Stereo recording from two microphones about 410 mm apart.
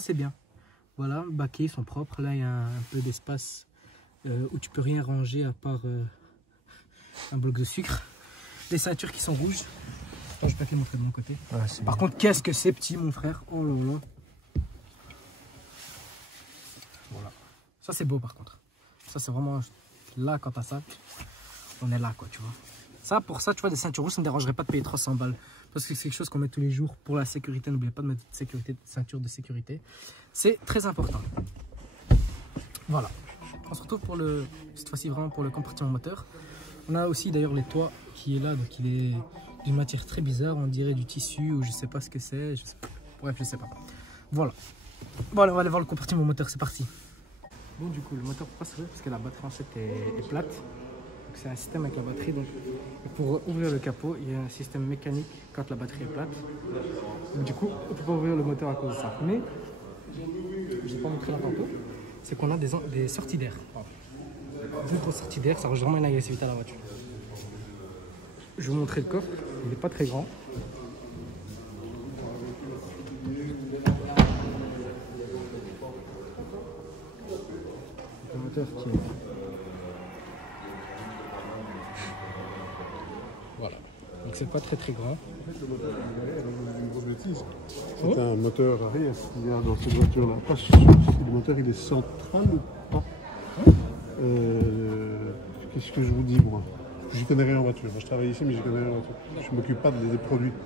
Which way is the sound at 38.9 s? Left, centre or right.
Centre.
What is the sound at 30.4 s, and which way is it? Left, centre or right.
Speech, centre.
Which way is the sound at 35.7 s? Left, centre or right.
Centre.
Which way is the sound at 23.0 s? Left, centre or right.
Centre.